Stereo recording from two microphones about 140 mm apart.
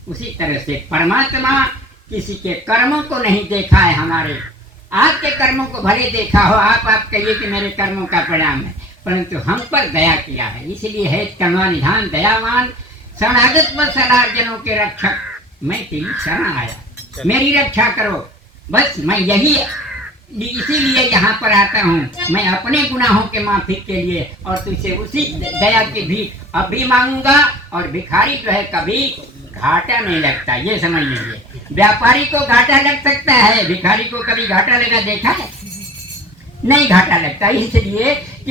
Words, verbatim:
उसी तरह से परमात्मा किसी के कर्मों को नहीं देखा है। हमारे आपके कर्मों को भले देखा हो, आप आप कहिए कि मेरे कर्मों का परिणाम है, परंतु हम पर दया किया है। इसलिए है करुणा निधान दयावान शरणागत व सलार्जनों के रक्षक, मैं तेरी शरण आया, मेरी रक्षा करो। बस मैं यही इसीलिए यहाँ पर आता हूँ, मैं अपने गुनाहों के माफी के लिए और तुझसे उसी दया की भीख अब भी मांगूंगा। और भिखारी जो है कभी घाटा नहीं लगता, ये समझ लीजिए। व्यापारी को घाटा लग सकता है, भिखारी को कभी घाटा लगा देखा है? नहीं घाटा लगता। इसलिए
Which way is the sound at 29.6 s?
10° right (ahead or behind).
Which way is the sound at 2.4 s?
15° right (ahead or behind).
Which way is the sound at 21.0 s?
20° right (ahead or behind).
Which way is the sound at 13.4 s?
15° right (ahead or behind).